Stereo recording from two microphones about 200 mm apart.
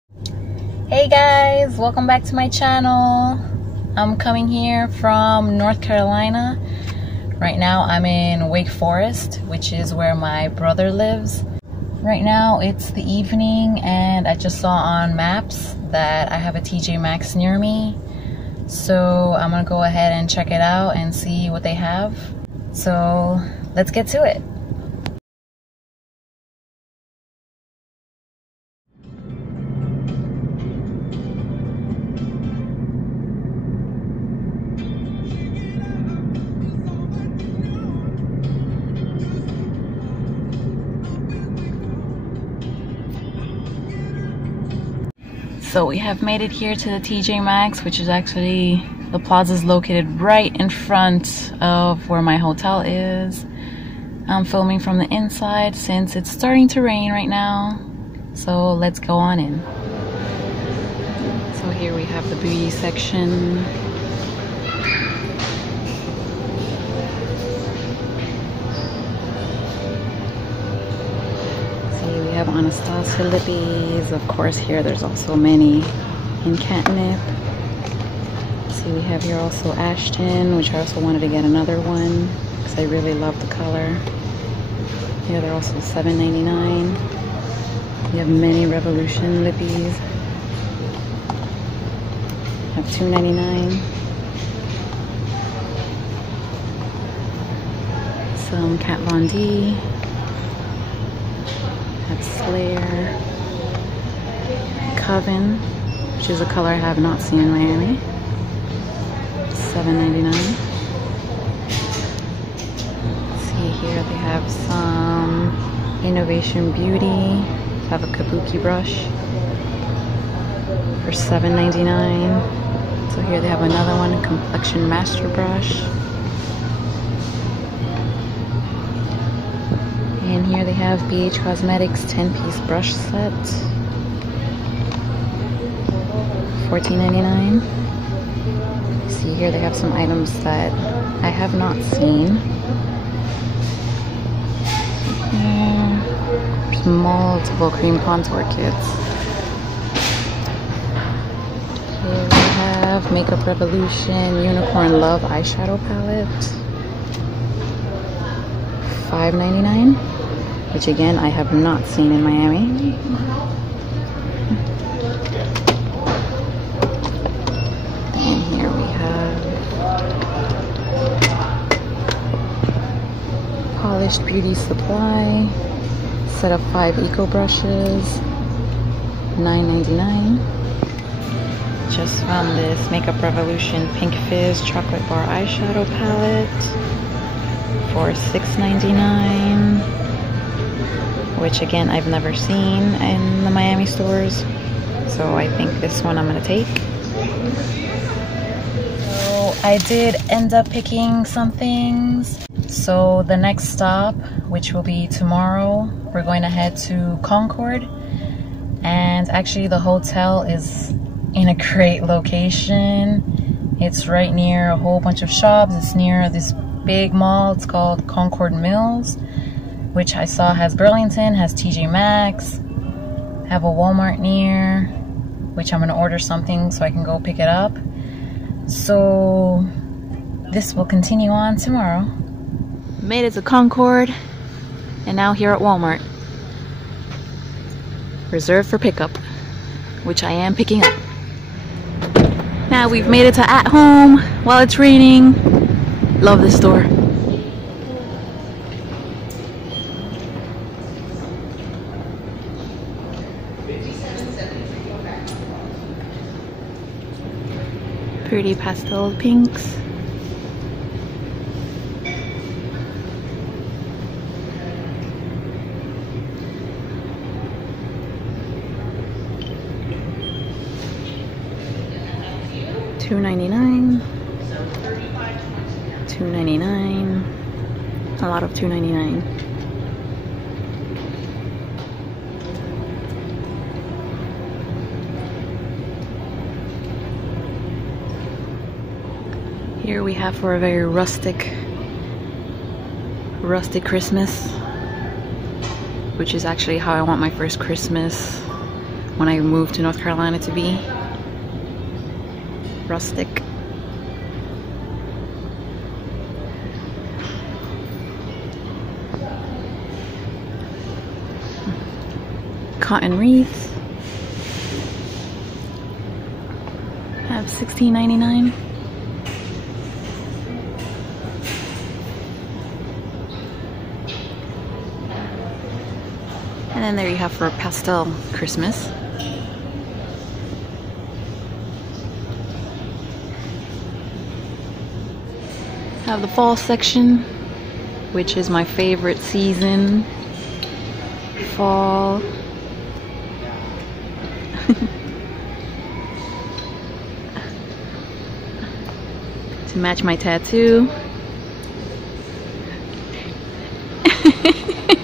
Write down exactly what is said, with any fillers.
Hey guys, welcome back to my channel. I'm coming here from North Carolina. Right now I'm in Wake Forest, which is where my brother lives. Right now it's the evening and I just saw on maps that I have a T J Maxx near me. So I'm gonna go ahead and check it out and see what they have. So let's get to it. So we have made it here to the T J Maxx, which is actually, the plaza is located right in front of where my hotel is. I'm filming from the inside since it's starting to rain right now. So let's go on in. So here we have the beauty section. We have Anastasia lippies. Of course, here there's also many in catnip. See, we have here also Ashton, which I also wanted to get another one because I really love the color. Here they're also seven ninety-nine. We have many Revolution lippies. We have two ninety-nine. Some Kat Von D. Slayer, Coven, which is a color I have not seen in Miami, seven ninety-nine. See here they have some Innovation Beauty. They have a kabuki brush for seven ninety-nine. So here they have another one, Complexion Master Brush. And here they have B H Cosmetics ten piece brush set, fourteen ninety-nine. See here they have some items that I have not seen. Here, there's multiple cream contour kits. Here we have Makeup Revolution Unicorn Love eyeshadow palette, five ninety-nine. Which again, I have not seen in Miami. And here we have Polished Beauty Supply, set of five eco brushes, nine ninety-nine. Just found this Makeup Revolution Pink Fizz Chocolate Bar Eyeshadow Palette for six ninety-nine, which again I've never seen in the Miami stores, so I think this one I'm gonna take. So I did end up picking some things. So the next stop, which will be tomorrow, we're going to head to Concord, and actually the hotel is in a great location. It's right near a whole bunch of shops. It's near this big mall. It's called Concord Mills, which I saw has Burlington, has T J Maxx, have a Walmart near, which I'm gonna order something so I can go pick it up. So this will continue on tomorrow. Made it to Concord and now here at Walmart. Reserved for pickup, which I am picking up. Now we've made it to At Home while it's raining. Love this store. Pretty pastel pinks. two ninety-nine, two ninety-nine, a lot of two ninety-nine. Here we have for a very rustic, rustic Christmas, which is actually how I want my first Christmas when I move to North Carolina to be. Rustic. Cotton wreaths. Have sixteen ninety-nine. And then there you have for a pastel Christmas. Have the fall section, which is my favorite season. Fall. To match my tattoo.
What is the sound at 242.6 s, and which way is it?
Speech, centre (ahead or behind).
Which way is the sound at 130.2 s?
10° left (ahead or behind).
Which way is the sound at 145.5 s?
20° left (ahead or behind).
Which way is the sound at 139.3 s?
15° left (ahead or behind).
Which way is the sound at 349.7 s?
5° left (ahead or behind).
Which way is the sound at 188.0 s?
5° left (ahead or behind).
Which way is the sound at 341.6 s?
10° left (ahead or behind).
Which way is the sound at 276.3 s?
5° left (ahead or behind).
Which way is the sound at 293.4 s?
5° left (ahead or behind).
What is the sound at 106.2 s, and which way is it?
Speech, 10° left (ahead or behind).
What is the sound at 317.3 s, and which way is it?
A woman's voice, 10° left (ahead or behind).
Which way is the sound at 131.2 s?
15° left (ahead or behind).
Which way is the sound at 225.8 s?
10° left (ahead or behind).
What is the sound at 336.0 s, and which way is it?
Speech, centre (ahead or behind).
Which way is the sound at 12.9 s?
45° left (ahead or behind).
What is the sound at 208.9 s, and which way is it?
Speech, 5° left (ahead or behind).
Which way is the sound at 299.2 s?
Centre (ahead or behind).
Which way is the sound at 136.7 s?
20° left (ahead or behind).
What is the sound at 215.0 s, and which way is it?
Speech, 15° left (ahead or behind).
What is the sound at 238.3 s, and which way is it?
Speech, 5° left (ahead or behind).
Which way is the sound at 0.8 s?
5° left (ahead or behind).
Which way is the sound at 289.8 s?
5° left (ahead or behind).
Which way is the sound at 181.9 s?
5° left (ahead or behind).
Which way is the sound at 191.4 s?
5° left (ahead or behind).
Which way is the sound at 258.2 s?
5° left (ahead or behind).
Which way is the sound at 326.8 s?
5° left (ahead or behind).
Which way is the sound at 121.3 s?
10° left (ahead or behind).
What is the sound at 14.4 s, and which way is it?
Speech, centre (ahead or behind).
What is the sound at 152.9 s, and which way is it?
Speech, 20° left (ahead or behind).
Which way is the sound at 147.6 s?
15° left (ahead or behind).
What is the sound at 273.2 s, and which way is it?
A woman's voice, 5° left (ahead or behind).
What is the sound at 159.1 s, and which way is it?
Speech, 15° left (ahead or behind).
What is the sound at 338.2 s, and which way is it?
Speech, centre (ahead or behind).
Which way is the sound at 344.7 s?
15° left (ahead or behind).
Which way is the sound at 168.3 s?
15° left (ahead or behind).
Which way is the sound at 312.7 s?
5° left (ahead or behind).